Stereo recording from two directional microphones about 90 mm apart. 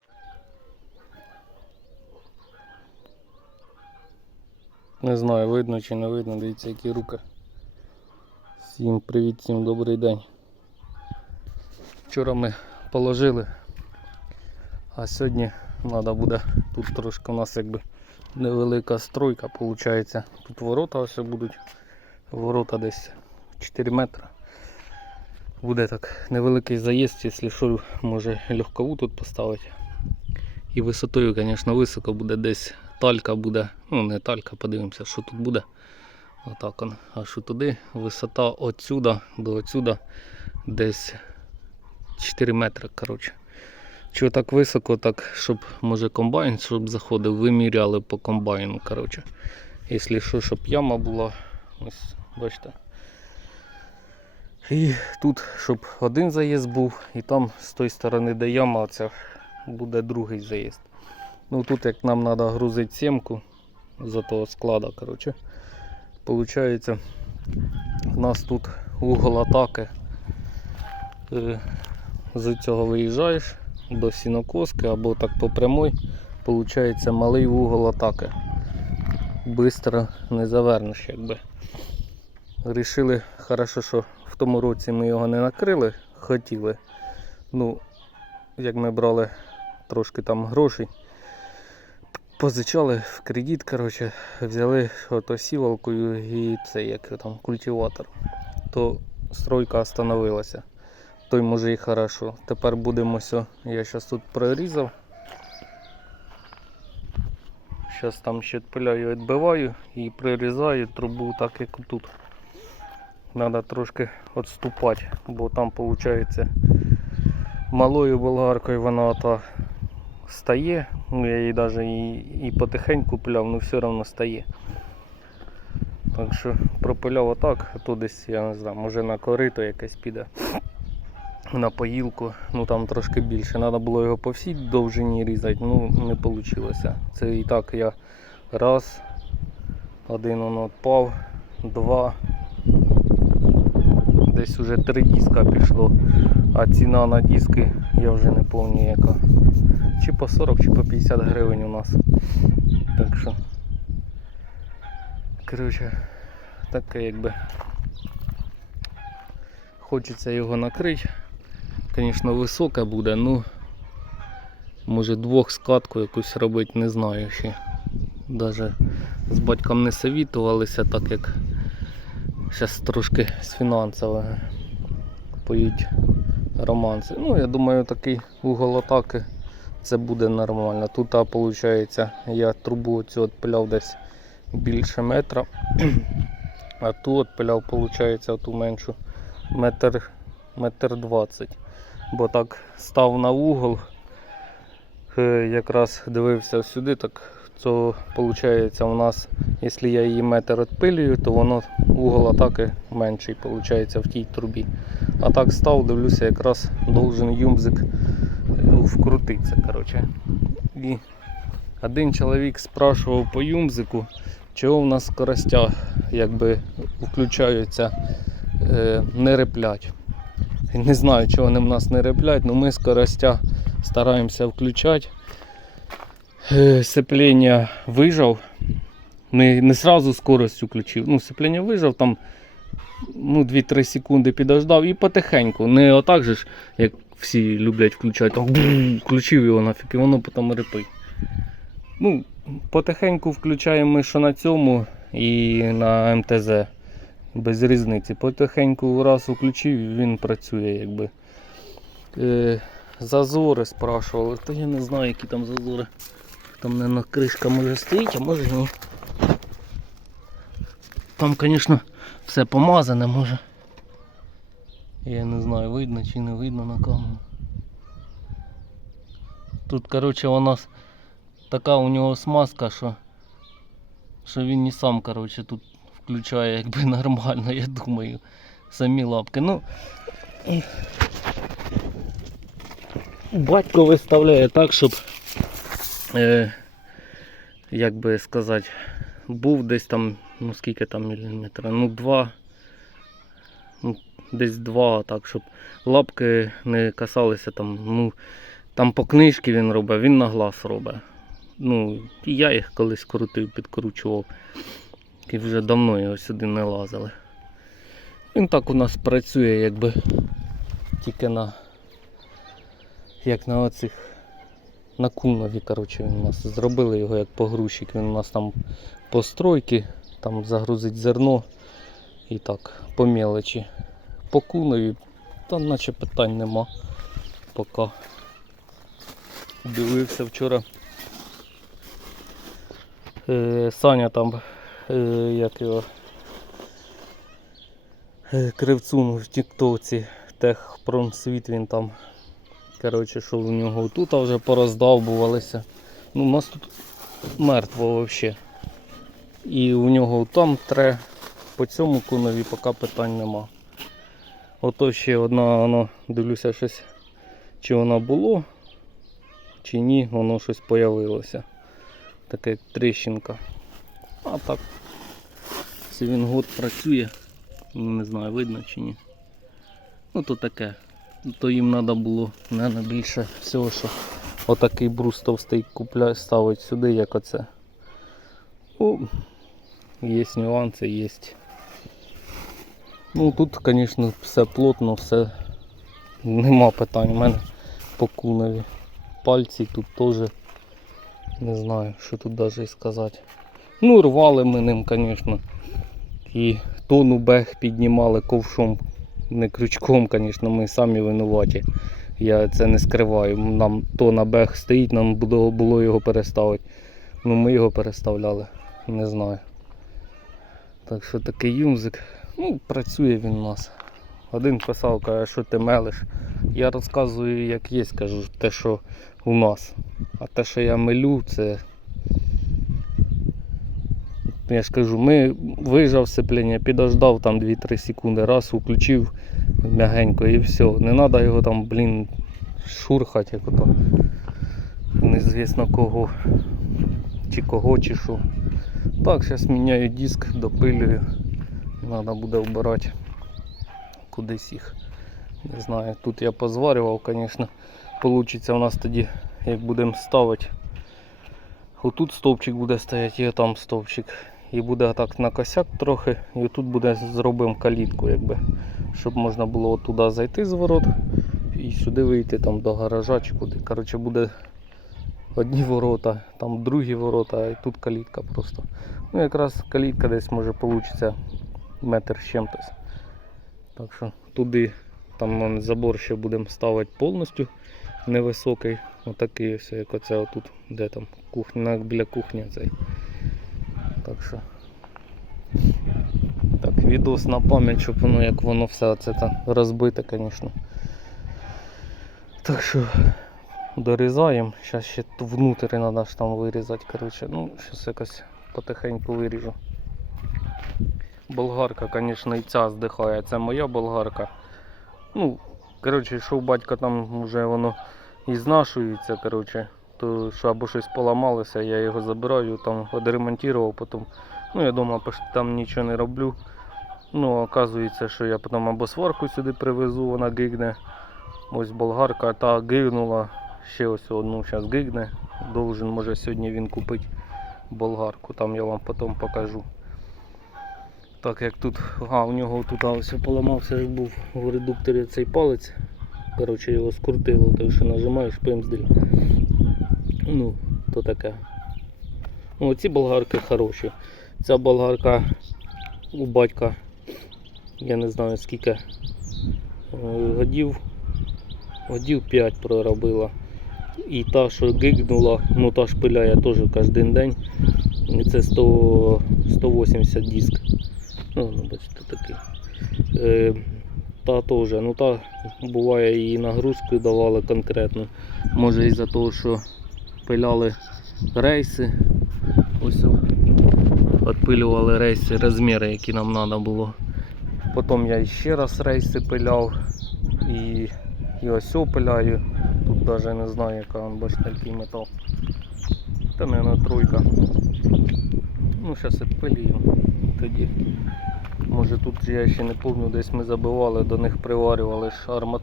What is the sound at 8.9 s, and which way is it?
Speech, 75° right (ahead or behind).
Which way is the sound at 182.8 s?
45° left (ahead or behind).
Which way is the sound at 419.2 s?
35° left (ahead or behind).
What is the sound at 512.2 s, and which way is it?
Speech, 20° left (ahead or behind).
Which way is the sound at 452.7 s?
25° left (ahead or behind).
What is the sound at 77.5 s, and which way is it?
Speech, 20° left (ahead or behind).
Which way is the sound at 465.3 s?
55° left (ahead or behind).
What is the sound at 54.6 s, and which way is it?
Speech, 35° left (ahead or behind).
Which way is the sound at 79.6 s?
50° left (ahead or behind).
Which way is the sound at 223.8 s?
90° left.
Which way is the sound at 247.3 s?
30° left (ahead or behind).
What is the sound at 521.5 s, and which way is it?
Speech, 20° left (ahead or behind).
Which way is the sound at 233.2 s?
35° left (ahead or behind).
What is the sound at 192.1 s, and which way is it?
Speech, 35° left (ahead or behind).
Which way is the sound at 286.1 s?
10° left (ahead or behind).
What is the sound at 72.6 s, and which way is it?
Speech, 15° left (ahead or behind).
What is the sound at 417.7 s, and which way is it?
Speech, 60° left (ahead or behind).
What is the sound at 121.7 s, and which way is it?
Speech, 35° left (ahead or behind).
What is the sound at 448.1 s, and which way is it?
Speech, 30° left (ahead or behind).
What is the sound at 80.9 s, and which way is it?
Speech, 30° left (ahead or behind).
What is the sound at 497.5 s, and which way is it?
Speech, 60° left (ahead or behind).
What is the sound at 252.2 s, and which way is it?
Speech, 85° left.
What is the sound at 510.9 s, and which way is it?
Speech, 20° left (ahead or behind).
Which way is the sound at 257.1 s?
35° left (ahead or behind).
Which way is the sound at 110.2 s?
30° left (ahead or behind).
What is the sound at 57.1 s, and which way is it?
Speech, 50° left (ahead or behind).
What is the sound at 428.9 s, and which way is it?
Speech, 35° left (ahead or behind).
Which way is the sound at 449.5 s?
30° left (ahead or behind).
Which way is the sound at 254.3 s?
65° left (ahead or behind).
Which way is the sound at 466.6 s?
40° left (ahead or behind).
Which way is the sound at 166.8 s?
55° left (ahead or behind).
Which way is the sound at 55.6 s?
45° left (ahead or behind).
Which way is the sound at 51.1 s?
15° left (ahead or behind).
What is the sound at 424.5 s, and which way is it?
Speech, 35° left (ahead or behind).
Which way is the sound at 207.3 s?
35° left (ahead or behind).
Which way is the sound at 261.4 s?
20° left (ahead or behind).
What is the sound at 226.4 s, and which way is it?
Speech, 55° left (ahead or behind).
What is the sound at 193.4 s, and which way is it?
Speech, 30° left (ahead or behind).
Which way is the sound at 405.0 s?
55° left (ahead or behind).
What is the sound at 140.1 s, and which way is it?
Speech, 30° left (ahead or behind).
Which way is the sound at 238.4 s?
40° left (ahead or behind).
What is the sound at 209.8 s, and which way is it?
Speech, 55° left (ahead or behind).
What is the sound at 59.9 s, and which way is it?
Speech, 40° left (ahead or behind).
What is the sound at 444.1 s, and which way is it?
Speech, 30° left (ahead or behind).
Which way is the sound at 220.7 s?
30° left (ahead or behind).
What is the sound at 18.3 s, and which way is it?
Speech, 80° left.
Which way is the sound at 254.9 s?
15° left (ahead or behind).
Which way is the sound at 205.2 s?
30° left (ahead or behind).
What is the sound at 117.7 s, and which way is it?
Speech, 35° left (ahead or behind).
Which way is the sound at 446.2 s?
50° left (ahead or behind).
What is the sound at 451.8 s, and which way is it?
Speech, 25° left (ahead or behind).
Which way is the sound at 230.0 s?
30° left (ahead or behind).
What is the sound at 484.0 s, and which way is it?
Speech, 40° left (ahead or behind).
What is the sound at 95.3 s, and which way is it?
Speech, 30° left (ahead or behind).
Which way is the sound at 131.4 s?
35° left (ahead or behind).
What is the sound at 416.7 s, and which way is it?
Speech, 90° left.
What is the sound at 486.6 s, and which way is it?
Speech, 25° left (ahead or behind).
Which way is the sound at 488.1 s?
85° left.